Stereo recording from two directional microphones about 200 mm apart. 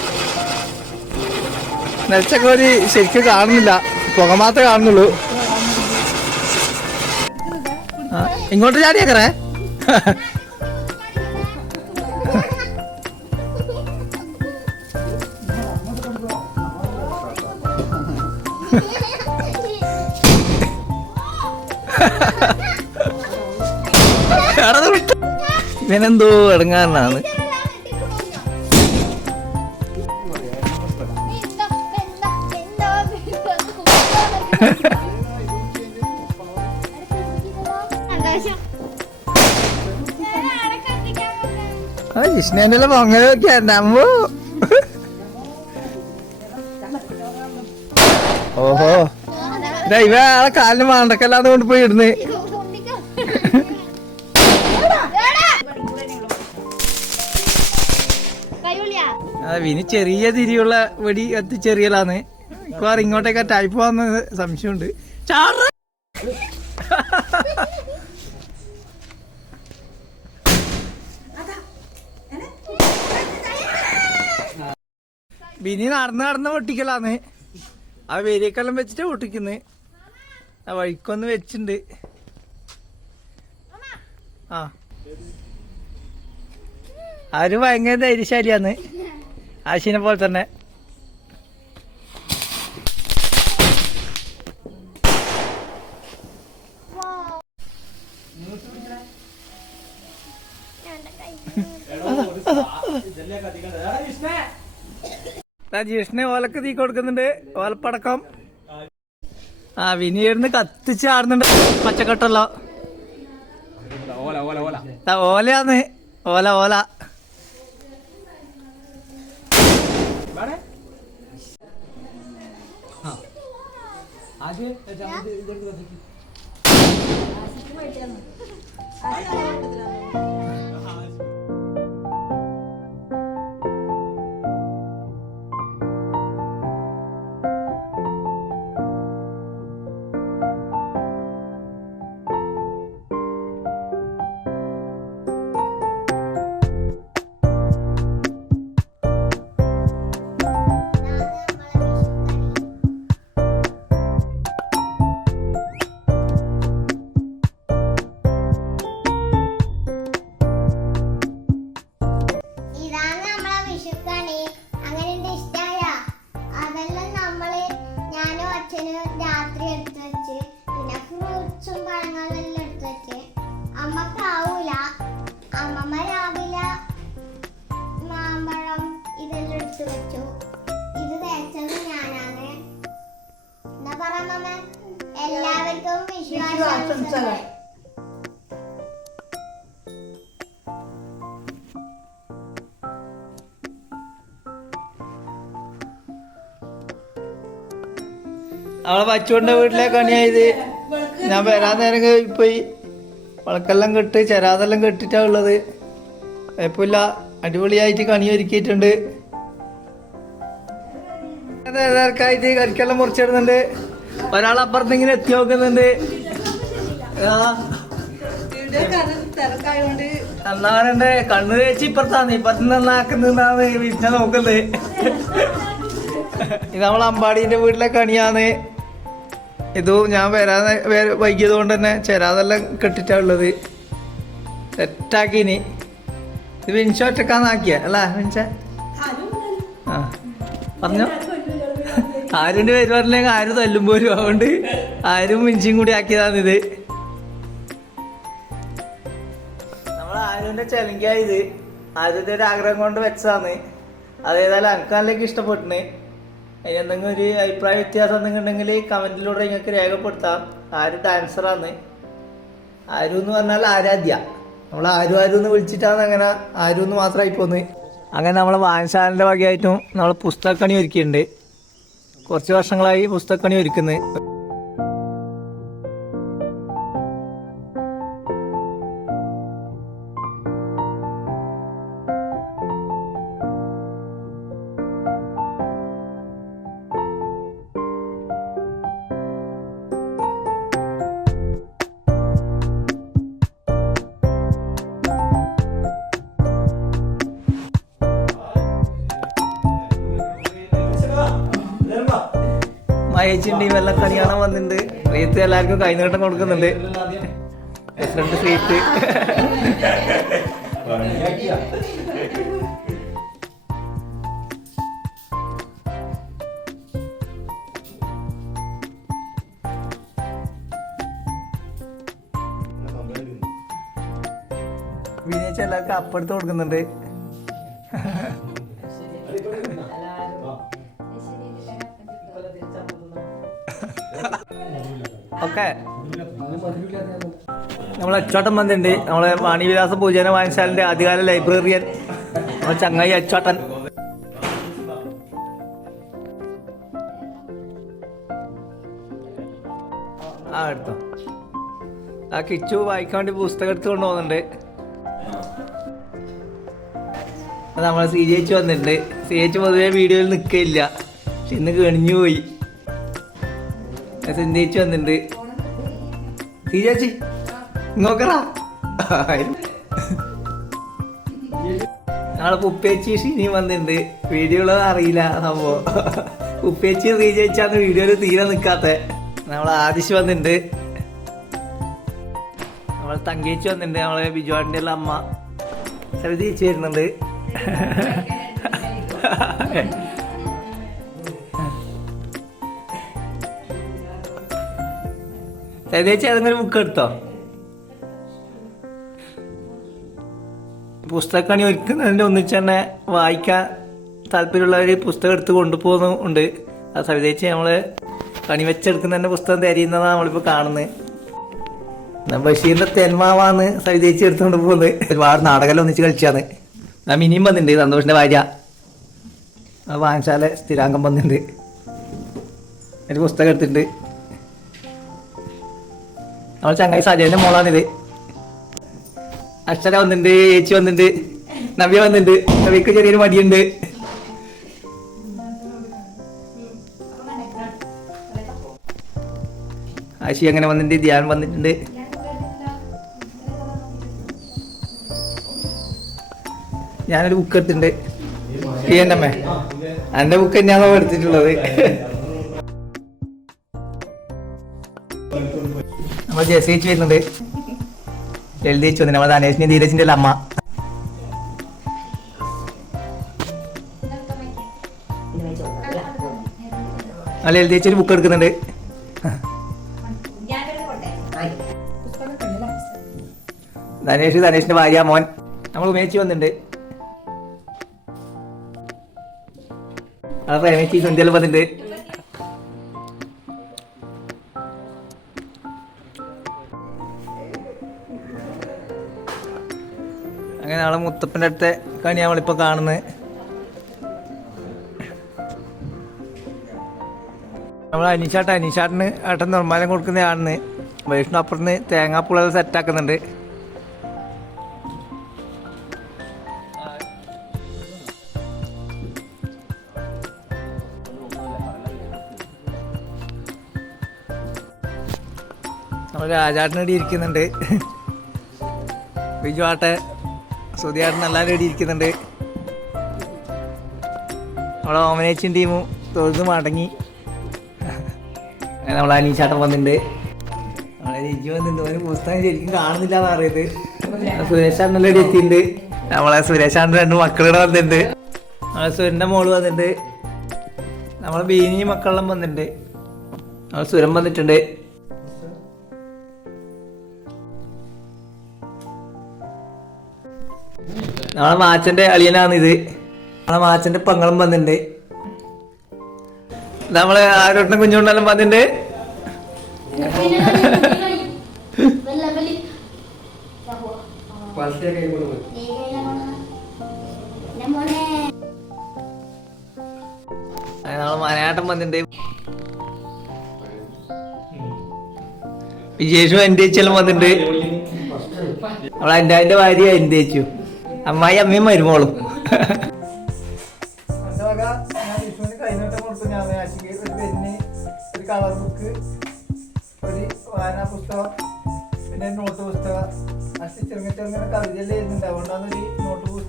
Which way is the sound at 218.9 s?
50° left (ahead or behind).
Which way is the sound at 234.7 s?
Centre (ahead or behind).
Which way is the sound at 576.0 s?
Centre (ahead or behind).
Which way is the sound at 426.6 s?
5° left (ahead or behind).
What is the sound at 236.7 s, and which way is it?
Speech, 5° left (ahead or behind).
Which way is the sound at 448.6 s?
Centre (ahead or behind).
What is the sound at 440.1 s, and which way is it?
A man's voice, 5° left (ahead or behind).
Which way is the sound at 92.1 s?
20° left (ahead or behind).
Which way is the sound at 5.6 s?
10° left (ahead or behind).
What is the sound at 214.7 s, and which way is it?
Speech, 5° left (ahead or behind).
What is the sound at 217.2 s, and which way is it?
Speech, 20° left (ahead or behind).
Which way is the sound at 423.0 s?
5° left (ahead or behind).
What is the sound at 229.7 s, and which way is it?
Speech, 5° left (ahead or behind).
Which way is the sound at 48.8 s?
10° left (ahead or behind).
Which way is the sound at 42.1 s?
20° left (ahead or behind).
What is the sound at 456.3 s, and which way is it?
Speech, 5° left (ahead or behind).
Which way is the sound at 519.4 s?
10° left (ahead or behind).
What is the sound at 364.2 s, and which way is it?
Speech, 5° left (ahead or behind).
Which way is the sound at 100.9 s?
Centre (ahead or behind).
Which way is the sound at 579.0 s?
10° left (ahead or behind).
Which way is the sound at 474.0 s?
10° left (ahead or behind).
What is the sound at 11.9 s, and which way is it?
Children playing, centre (ahead or behind).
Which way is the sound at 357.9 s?
15° left (ahead or behind).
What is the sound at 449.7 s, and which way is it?
A man's voice, centre (ahead or behind).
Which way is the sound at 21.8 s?
10° left (ahead or behind).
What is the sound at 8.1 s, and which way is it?
Speech, 5° left (ahead or behind).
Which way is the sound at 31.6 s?
5° right (ahead or behind).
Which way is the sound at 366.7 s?
10° left (ahead or behind).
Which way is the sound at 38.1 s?
35° right (ahead or behind).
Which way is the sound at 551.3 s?
5° left (ahead or behind).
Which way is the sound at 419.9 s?
5° left (ahead or behind).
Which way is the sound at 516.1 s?
5° left (ahead or behind).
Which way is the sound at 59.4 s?
Centre (ahead or behind).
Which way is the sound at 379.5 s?
Centre (ahead or behind).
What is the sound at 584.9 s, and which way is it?
Music, centre (ahead or behind).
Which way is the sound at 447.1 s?
10° left (ahead or behind).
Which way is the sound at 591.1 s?
Centre (ahead or behind).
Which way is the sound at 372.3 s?
5° left (ahead or behind).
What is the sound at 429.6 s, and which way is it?
A man's voice, 5° left (ahead or behind).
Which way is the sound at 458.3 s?
10° left (ahead or behind).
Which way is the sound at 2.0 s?
5° left (ahead or behind).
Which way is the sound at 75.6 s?
5° left (ahead or behind).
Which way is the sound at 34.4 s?
10° left (ahead or behind).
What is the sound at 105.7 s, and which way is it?
Speech, 5° left (ahead or behind).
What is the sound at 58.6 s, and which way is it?
Music, 30° right (ahead or behind).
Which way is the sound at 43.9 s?
10° left (ahead or behind).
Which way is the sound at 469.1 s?
5° left (ahead or behind).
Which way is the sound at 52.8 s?
5° left (ahead or behind).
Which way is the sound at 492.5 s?
5° left (ahead or behind).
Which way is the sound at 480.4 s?
Centre (ahead or behind).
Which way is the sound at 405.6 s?
10° left (ahead or behind).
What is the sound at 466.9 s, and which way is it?
Speech, 5° left (ahead or behind).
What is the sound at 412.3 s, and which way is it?
A man's voice, 15° left (ahead or behind).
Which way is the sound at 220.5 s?
5° left (ahead or behind).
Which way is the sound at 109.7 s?
5° left (ahead or behind).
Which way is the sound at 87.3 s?
Centre (ahead or behind).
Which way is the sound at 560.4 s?
5° left (ahead or behind).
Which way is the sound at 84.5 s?
10° left (ahead or behind).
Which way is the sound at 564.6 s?
5° left (ahead or behind).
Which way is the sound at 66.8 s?
5° left (ahead or behind).